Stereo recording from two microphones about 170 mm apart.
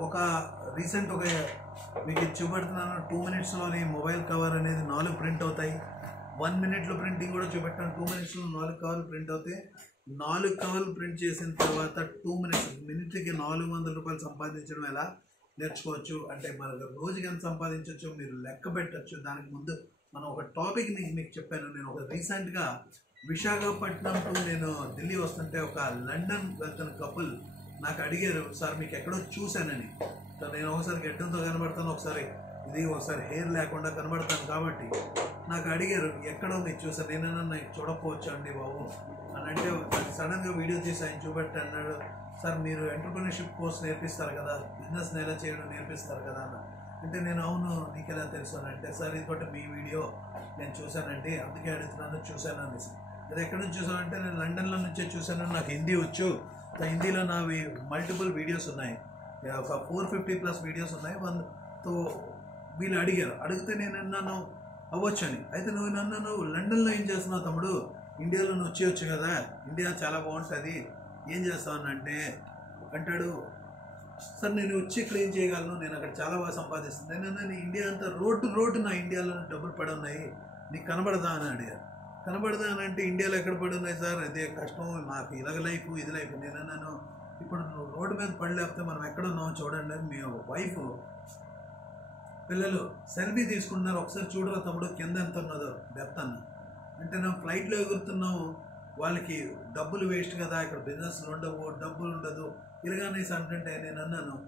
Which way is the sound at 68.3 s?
25° left (ahead or behind).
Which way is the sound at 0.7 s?
15° left (ahead or behind).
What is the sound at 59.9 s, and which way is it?
Speech, 10° left (ahead or behind).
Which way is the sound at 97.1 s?
10° left (ahead or behind).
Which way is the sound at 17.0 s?
15° left (ahead or behind).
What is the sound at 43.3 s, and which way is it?
Speech, 15° left (ahead or behind).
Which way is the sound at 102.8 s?
10° left (ahead or behind).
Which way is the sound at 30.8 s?
15° left (ahead or behind).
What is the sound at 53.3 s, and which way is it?
Speech, 15° left (ahead or behind).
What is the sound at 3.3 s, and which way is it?
A man's voice, 15° left (ahead or behind).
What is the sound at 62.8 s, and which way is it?
Speech, 10° left (ahead or behind).